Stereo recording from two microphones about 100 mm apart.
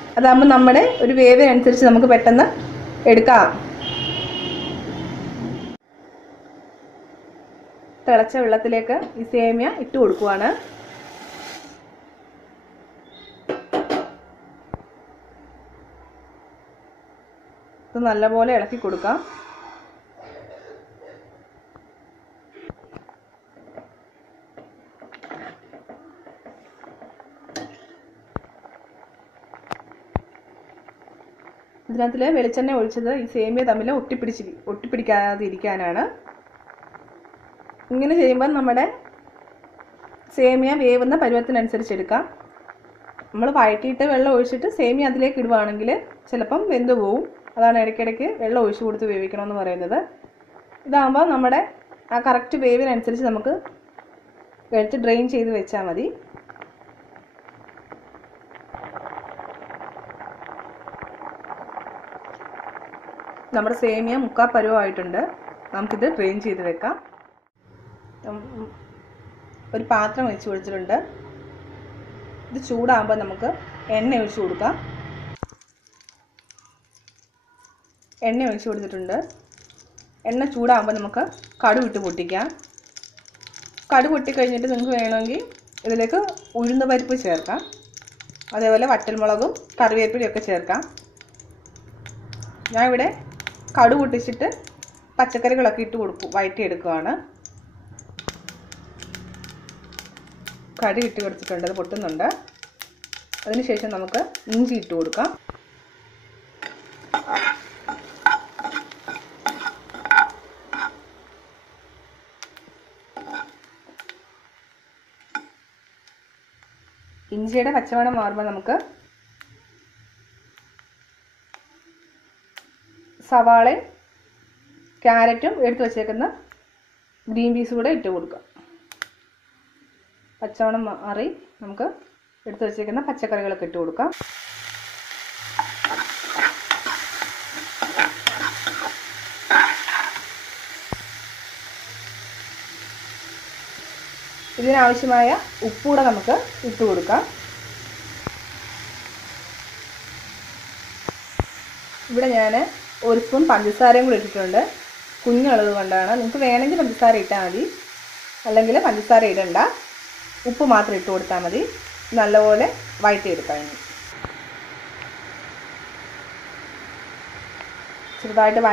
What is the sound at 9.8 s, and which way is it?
Speech, 10° left (ahead or behind).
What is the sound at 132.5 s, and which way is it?
Speech, 10° right (ahead or behind).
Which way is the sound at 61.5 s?
25° right (ahead or behind).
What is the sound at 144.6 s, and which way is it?
Speech, 5° right (ahead or behind).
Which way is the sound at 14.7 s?
5° left (ahead or behind).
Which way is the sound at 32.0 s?
10° right (ahead or behind).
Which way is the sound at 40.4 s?
10° right (ahead or behind).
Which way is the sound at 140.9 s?
5° right (ahead or behind).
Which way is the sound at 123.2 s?
5° right (ahead or behind).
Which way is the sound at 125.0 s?
10° right (ahead or behind).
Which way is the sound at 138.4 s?
40° right (ahead or behind).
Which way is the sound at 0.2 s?
5° right (ahead or behind).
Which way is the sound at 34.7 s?
5° right (ahead or behind).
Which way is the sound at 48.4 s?
5° right (ahead or behind).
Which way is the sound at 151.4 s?
Centre (ahead or behind).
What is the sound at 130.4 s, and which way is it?
Speech, 10° right (ahead or behind).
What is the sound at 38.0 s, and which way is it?
A woman's voice, 15° right (ahead or behind).